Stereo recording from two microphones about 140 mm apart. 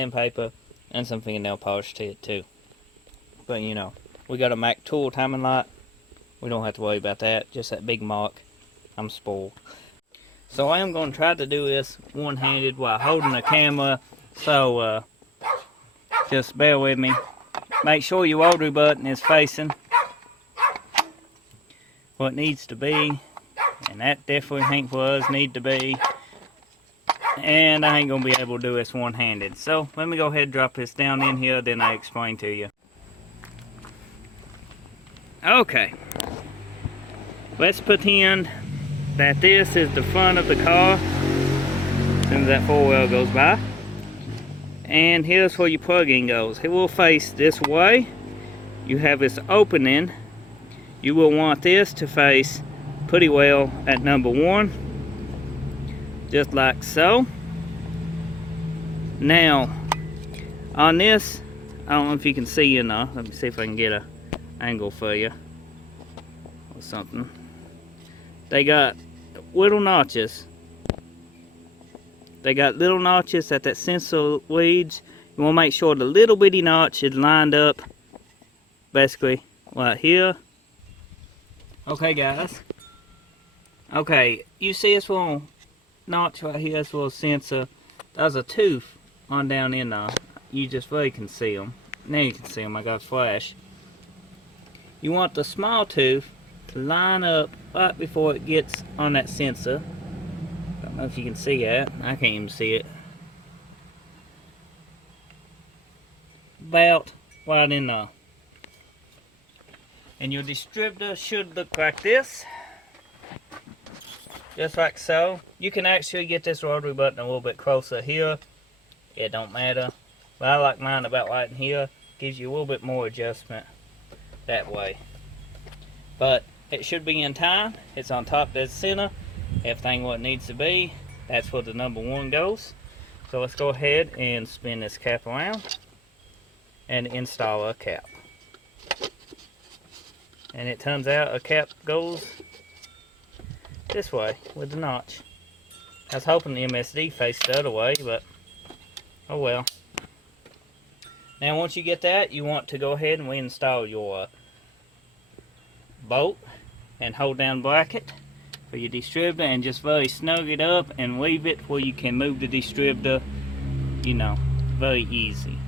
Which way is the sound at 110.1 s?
30° left (ahead or behind).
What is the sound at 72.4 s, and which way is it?
Speech, 20° left (ahead or behind).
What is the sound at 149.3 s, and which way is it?
Speech, 15° left (ahead or behind).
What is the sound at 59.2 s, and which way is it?
Speech, 15° left (ahead or behind).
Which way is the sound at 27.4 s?
15° left (ahead or behind).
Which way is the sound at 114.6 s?
5° left (ahead or behind).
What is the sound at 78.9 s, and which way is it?
Speech, 25° left (ahead or behind).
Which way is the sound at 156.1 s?
20° left (ahead or behind).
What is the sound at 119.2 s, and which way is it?
Speech, 25° left (ahead or behind).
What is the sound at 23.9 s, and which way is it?
Speech, 10° left (ahead or behind).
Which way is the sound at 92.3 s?
40° left (ahead or behind).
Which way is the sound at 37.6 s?
20° left (ahead or behind).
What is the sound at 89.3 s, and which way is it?
Speech, 30° left (ahead or behind).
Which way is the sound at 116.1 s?
25° left (ahead or behind).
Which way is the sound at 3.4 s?
30° left (ahead or behind).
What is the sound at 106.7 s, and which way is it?
Speech, 45° left (ahead or behind).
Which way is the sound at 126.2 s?
35° left (ahead or behind).